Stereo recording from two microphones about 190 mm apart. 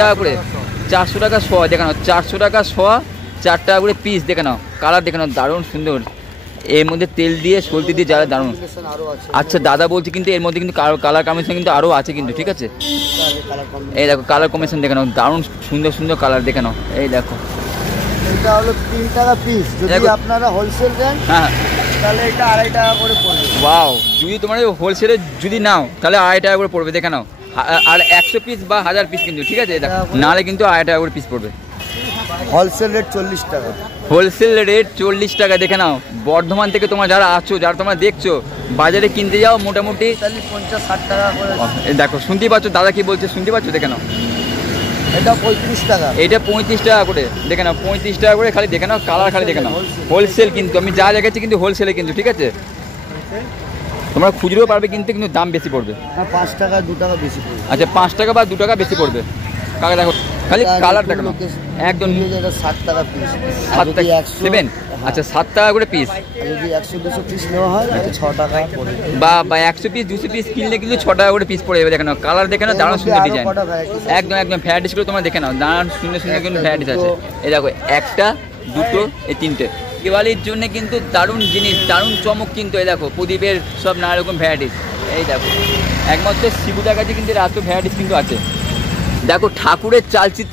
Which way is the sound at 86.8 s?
5° right (ahead or behind).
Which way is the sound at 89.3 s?
5° right (ahead or behind).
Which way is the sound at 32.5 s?
15° right (ahead or behind).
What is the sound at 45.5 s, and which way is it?
Speech, 15° right (ahead or behind).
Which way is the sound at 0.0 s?
5° left (ahead or behind).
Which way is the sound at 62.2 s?
25° right (ahead or behind).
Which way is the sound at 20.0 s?
15° right (ahead or behind).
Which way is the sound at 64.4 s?
5° left (ahead or behind).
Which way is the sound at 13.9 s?
5° left (ahead or behind).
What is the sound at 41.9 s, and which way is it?
Speech, centre (ahead or behind).